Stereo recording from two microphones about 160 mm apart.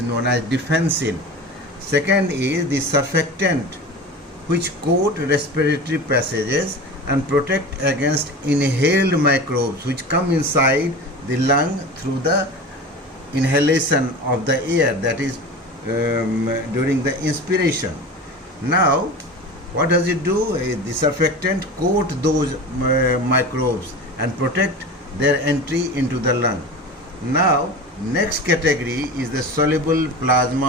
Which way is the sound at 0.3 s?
90° right.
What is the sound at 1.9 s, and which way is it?
Speech, 90° right.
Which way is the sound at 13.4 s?
90° right.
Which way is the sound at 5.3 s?
90° right.